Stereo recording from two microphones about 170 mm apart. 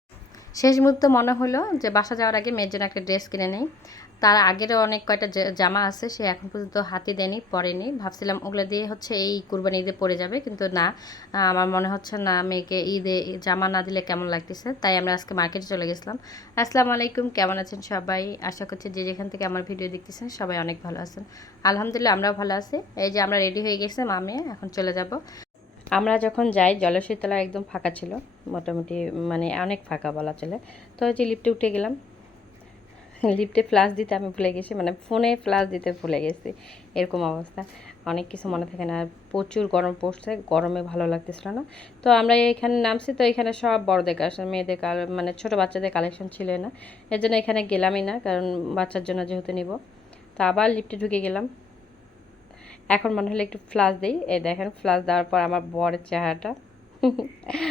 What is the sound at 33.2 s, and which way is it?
A woman's voice, 5° left (ahead or behind).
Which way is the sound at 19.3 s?
20° left (ahead or behind).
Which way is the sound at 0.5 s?
20° left (ahead or behind).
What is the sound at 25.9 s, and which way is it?
A woman's voice, 5° left (ahead or behind).